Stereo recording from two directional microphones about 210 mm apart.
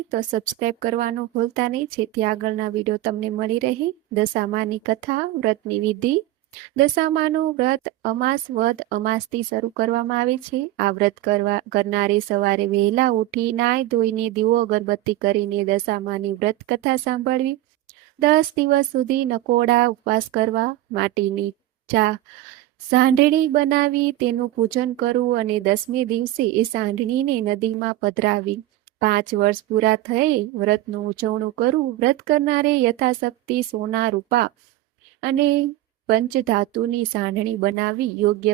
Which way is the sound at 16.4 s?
45° right (ahead or behind).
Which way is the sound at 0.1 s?
40° right (ahead or behind).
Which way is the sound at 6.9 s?
50° right (ahead or behind).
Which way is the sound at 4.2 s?
45° right (ahead or behind).